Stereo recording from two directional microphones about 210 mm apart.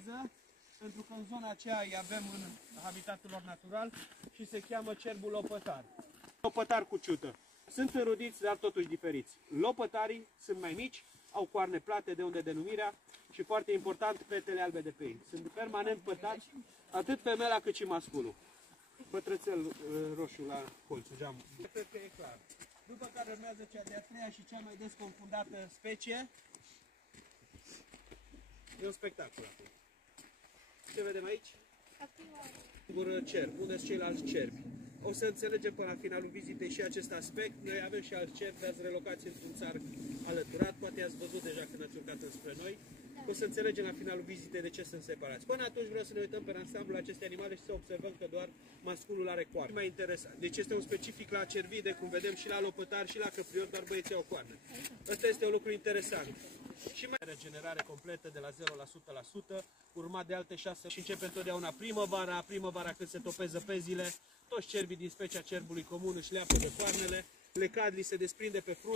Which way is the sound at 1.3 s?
20° right (ahead or behind).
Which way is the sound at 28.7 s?
40° right (ahead or behind).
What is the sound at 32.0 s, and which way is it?
Speech, 25° right (ahead or behind).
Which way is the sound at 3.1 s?
5° right (ahead or behind).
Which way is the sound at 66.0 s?
20° right (ahead or behind).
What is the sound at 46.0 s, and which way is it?
Speech, 50° right (ahead or behind).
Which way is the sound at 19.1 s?
10° right (ahead or behind).